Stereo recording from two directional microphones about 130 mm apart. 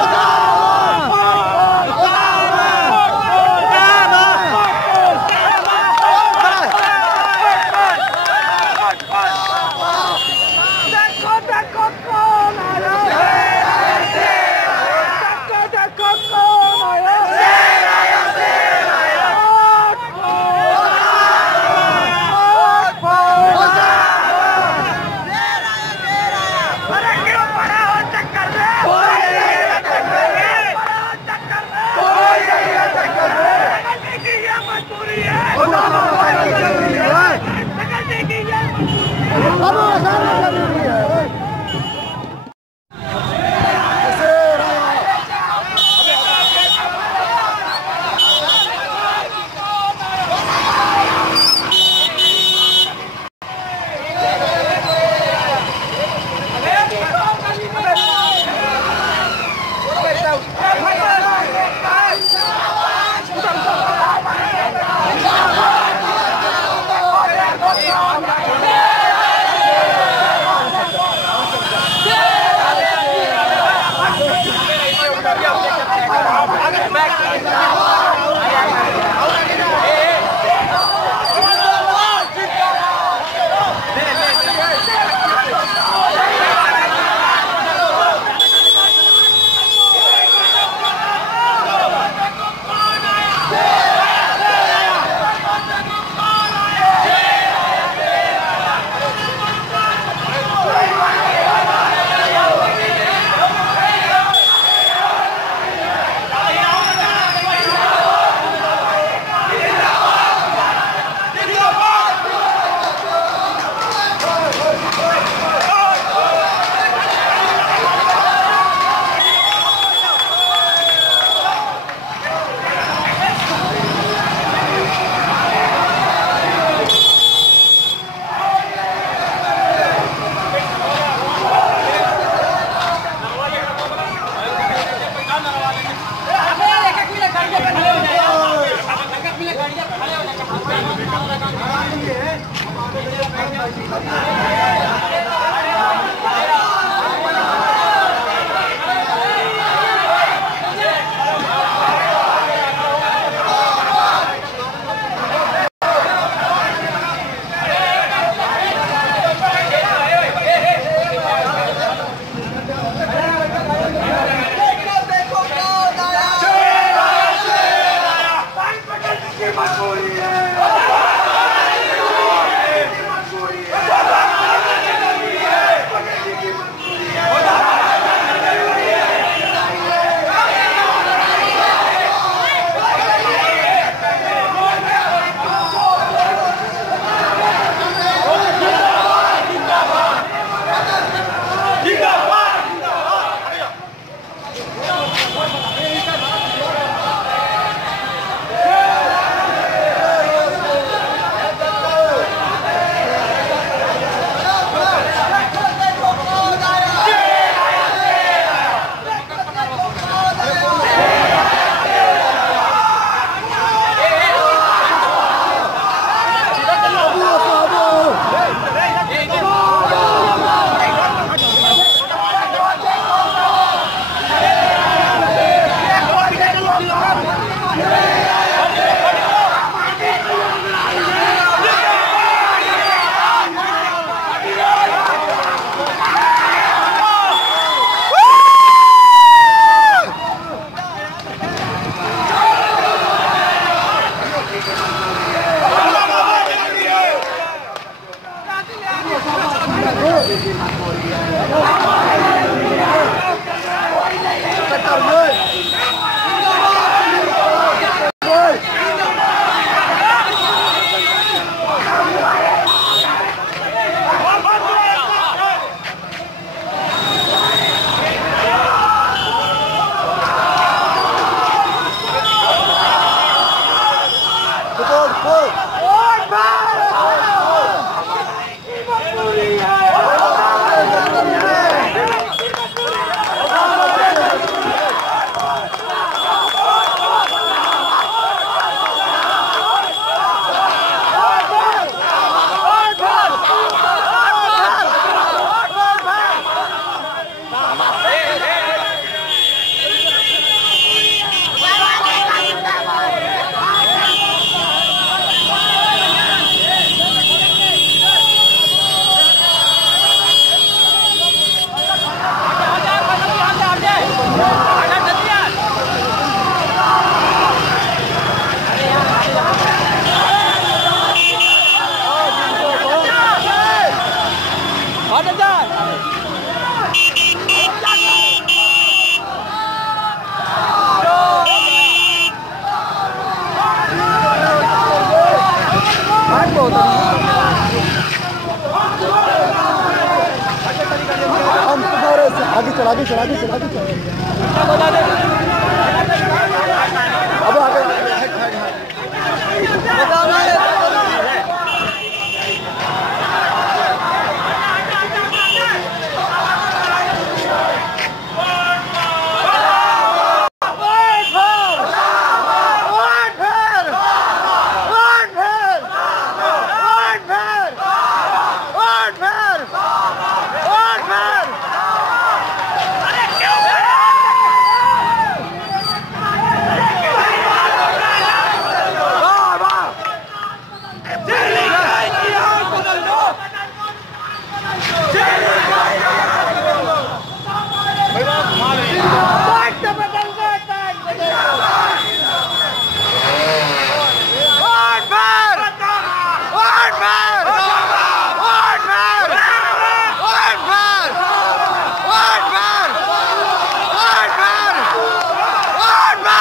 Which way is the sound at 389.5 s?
10° right (ahead or behind).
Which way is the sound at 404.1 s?
Centre (ahead or behind).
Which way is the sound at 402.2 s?
15° right (ahead or behind).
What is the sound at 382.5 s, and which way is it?
Chatter, 35° right (ahead or behind).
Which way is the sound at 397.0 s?
5° right (ahead or behind).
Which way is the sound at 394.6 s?
10° right (ahead or behind).